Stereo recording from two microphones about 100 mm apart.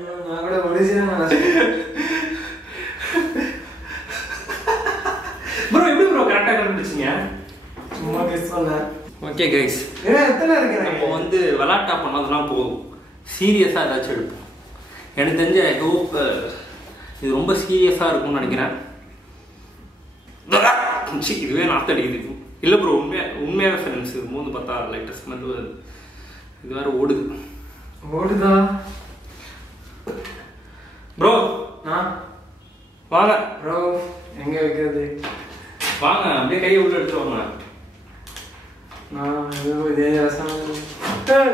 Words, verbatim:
Bro எப்படி bro கரெக்டா கண்டுபிடிச்சீங்க? சும்மா கெஸ் பண்ண. Okay guys. ஏன்னா எத்தனை இருக்கறீங்க? நம்ம வந்து விளையாட்டா பண்ணதெல்லாம் போதும். சீரியஸா ஏதாச்சும் எடுப்போம். எனக்கு தெரிஞ்ச ஐ ஹோப் இது ரொம்ப சீரியஸா இருக்கும்னு நினைக்கிறேன். இதுவே நாத்தடிக்குது. இல்லை ப்ரோ உண்மையா உண்மையாவே ஃப்ரெண்ட்ஸ் இது மூணு பார்த்தா லைட்டாக ஸ்மெல் வருது. இது வேற ஓடுது. ஓடுதா ப்ரோ? ஆ வாங்க ப்ரோ. எங்கே வைக்கிறது? வாங்க அப்படியே கையை உள்ள எடுத்துருவாங்க. நான் இது இதே ரசம்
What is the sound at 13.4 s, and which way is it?
Speech, 15° left (ahead or behind).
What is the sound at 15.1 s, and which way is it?
A man's voice, 20° left (ahead or behind).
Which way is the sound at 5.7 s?
Centre (ahead or behind).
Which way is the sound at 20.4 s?
10° left (ahead or behind).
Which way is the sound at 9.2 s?
Centre (ahead or behind).